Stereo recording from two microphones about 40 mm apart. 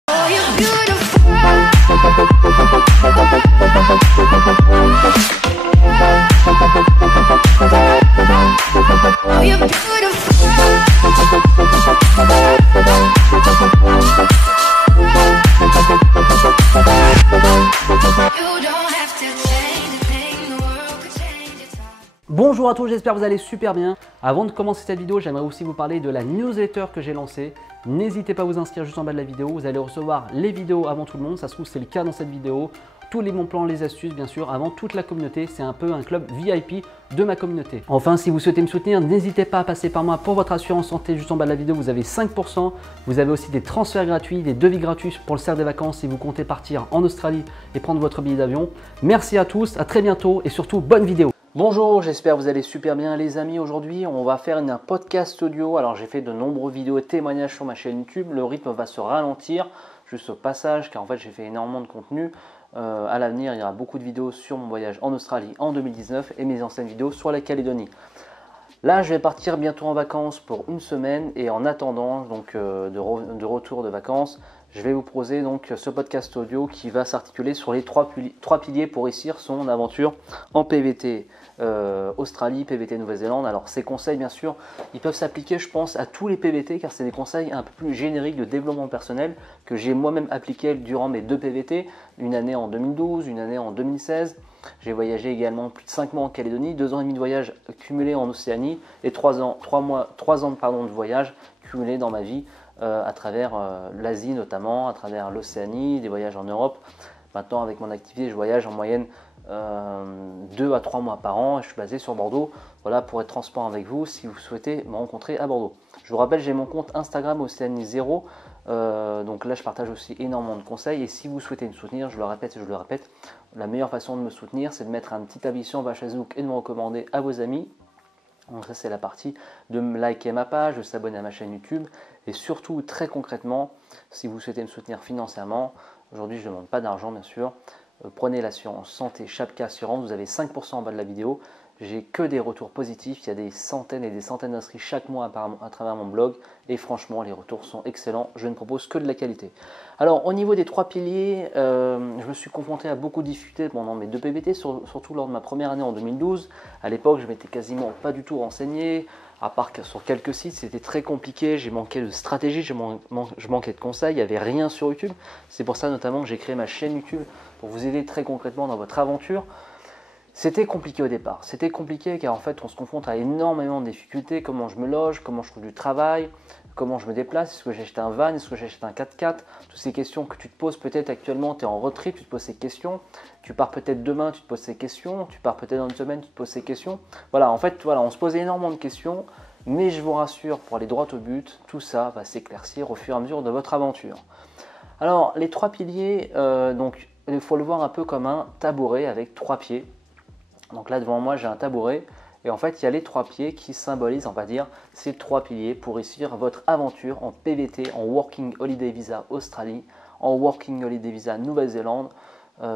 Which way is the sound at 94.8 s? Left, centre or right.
Centre.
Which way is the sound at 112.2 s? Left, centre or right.
Centre.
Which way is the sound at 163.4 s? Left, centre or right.
Centre.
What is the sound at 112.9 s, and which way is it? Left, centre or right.
Speech, centre.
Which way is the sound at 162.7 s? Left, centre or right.
Centre.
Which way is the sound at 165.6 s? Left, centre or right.
Centre.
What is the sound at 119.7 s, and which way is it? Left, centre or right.
Speech, right.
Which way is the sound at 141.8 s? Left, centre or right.
Right.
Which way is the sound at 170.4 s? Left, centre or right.
Right.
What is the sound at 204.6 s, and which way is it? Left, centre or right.
Speech, centre.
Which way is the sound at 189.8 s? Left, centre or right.
Centre.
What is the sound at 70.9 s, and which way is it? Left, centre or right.
Speech, right.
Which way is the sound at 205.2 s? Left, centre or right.
Right.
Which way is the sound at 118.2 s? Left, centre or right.
Centre.